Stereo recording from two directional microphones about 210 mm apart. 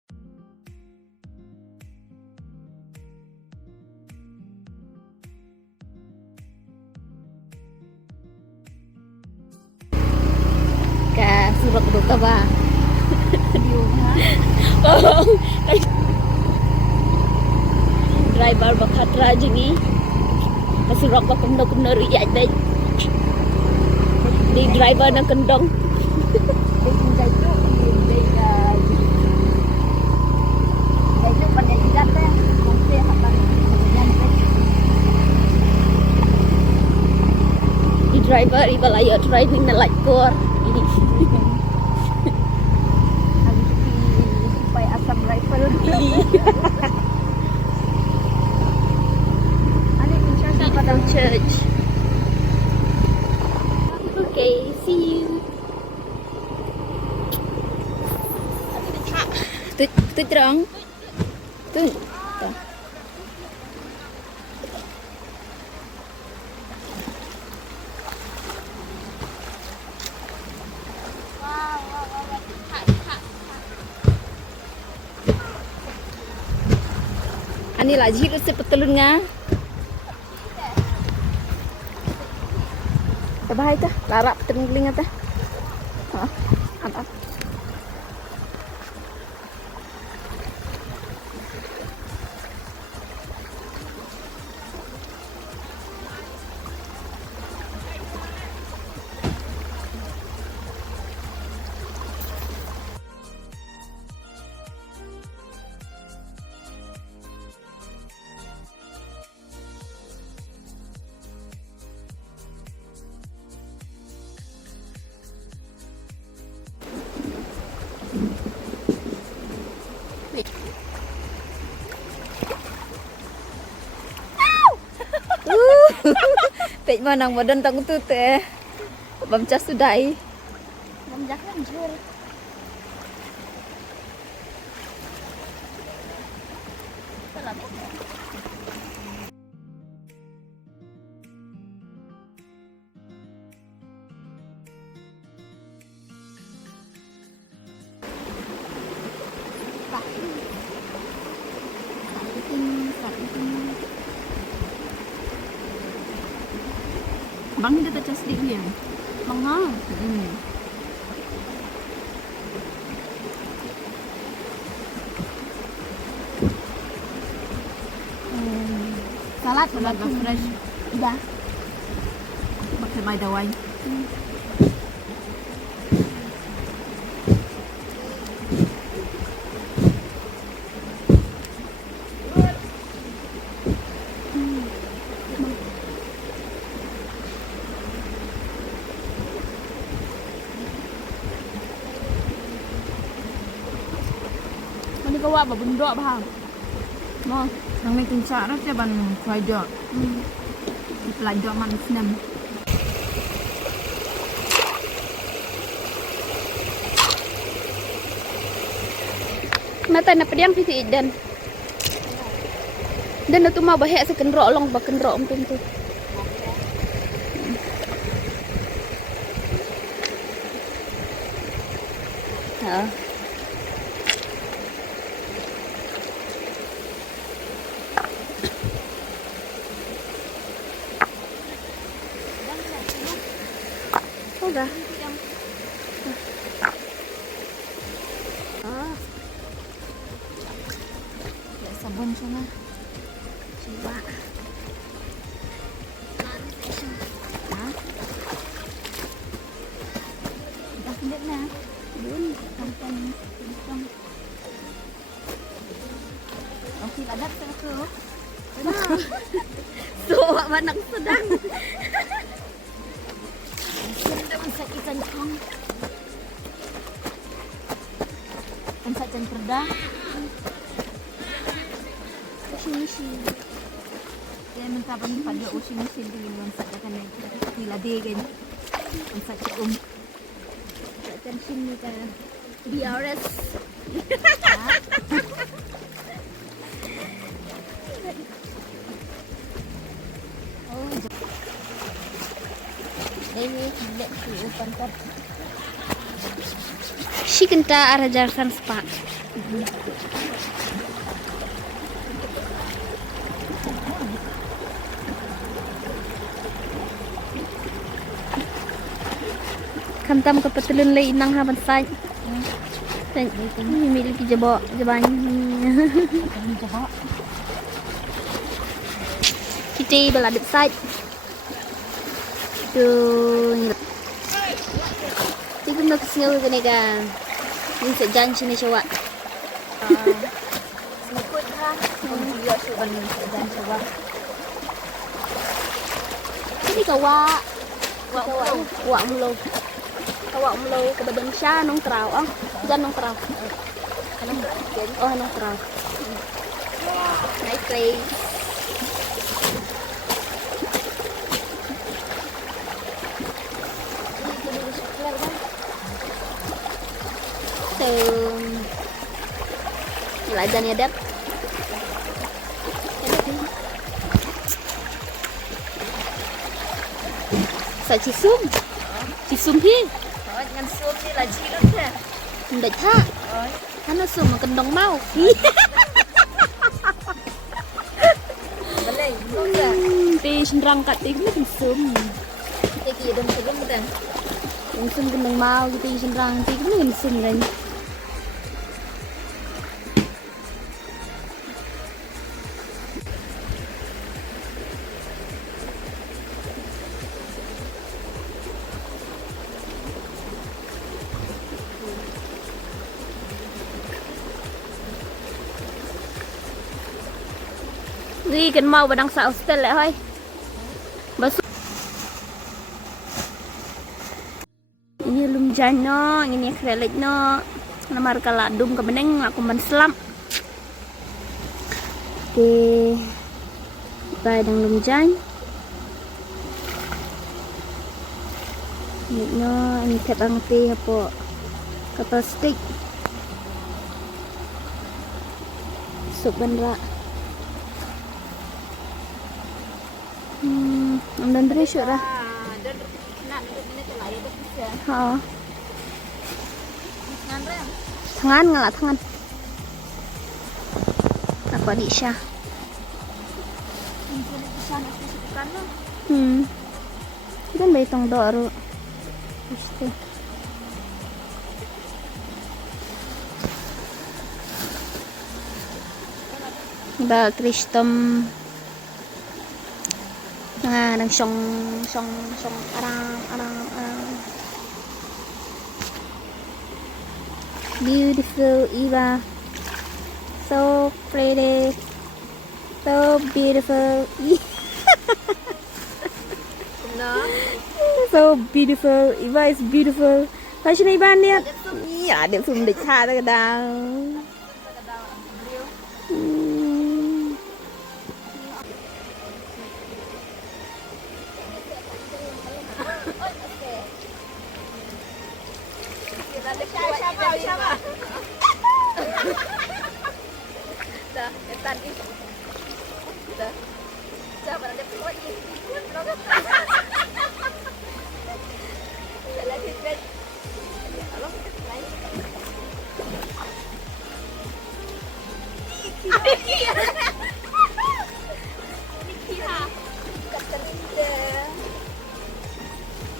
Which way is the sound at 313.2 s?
Centre (ahead or behind).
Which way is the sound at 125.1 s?
Centre (ahead or behind).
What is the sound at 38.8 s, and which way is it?
Speech, 25° left (ahead or behind).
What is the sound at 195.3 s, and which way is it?
Speech, 15° left (ahead or behind).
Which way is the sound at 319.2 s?
Centre (ahead or behind).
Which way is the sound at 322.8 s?
10° left (ahead or behind).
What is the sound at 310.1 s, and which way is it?
Speech, centre (ahead or behind).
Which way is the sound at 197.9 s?
10° right (ahead or behind).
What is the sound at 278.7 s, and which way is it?
Boat, 5° right (ahead or behind).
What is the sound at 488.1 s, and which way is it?
Speech, 10° left (ahead or behind).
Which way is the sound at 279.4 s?
Centre (ahead or behind).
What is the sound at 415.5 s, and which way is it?
Speech, 10° left (ahead or behind).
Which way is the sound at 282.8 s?
10° right (ahead or behind).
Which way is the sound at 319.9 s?
5° left (ahead or behind).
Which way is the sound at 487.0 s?
15° left (ahead or behind).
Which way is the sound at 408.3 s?
5° left (ahead or behind).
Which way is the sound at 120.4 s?
15° left (ahead or behind).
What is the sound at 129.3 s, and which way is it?
A woman's voice, 5° right (ahead or behind).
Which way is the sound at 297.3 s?
5° right (ahead or behind).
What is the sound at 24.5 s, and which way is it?
Speech, 30° left (ahead or behind).